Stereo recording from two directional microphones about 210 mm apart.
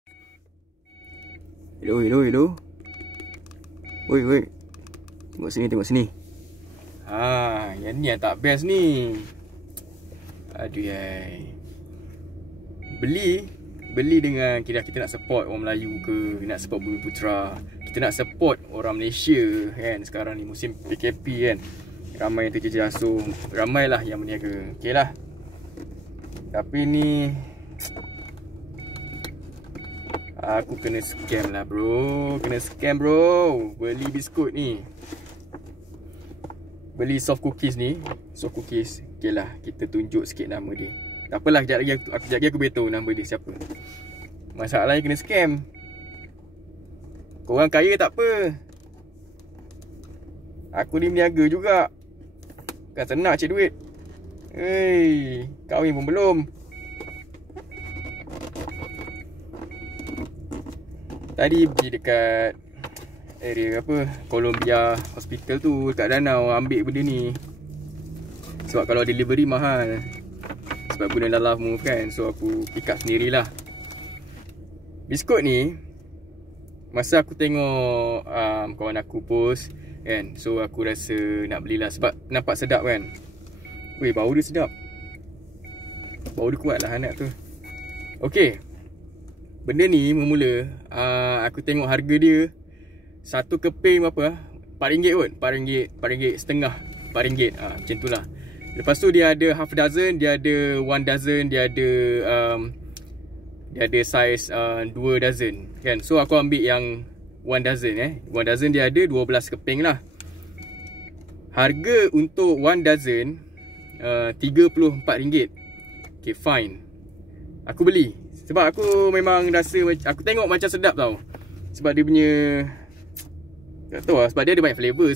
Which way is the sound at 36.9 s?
15° right (ahead or behind).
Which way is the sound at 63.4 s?
10° right (ahead or behind).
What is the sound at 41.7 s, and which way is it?
Speech, 15° right (ahead or behind).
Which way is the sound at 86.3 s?
20° right (ahead or behind).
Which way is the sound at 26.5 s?
15° right (ahead or behind).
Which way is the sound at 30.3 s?
15° right (ahead or behind).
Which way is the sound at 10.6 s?
20° right (ahead or behind).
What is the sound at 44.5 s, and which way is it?
Speech, 20° right (ahead or behind).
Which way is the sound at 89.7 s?
20° right (ahead or behind).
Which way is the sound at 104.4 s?
20° right (ahead or behind).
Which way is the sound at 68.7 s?
15° right (ahead or behind).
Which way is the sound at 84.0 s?
15° right (ahead or behind).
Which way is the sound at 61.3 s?
15° right (ahead or behind).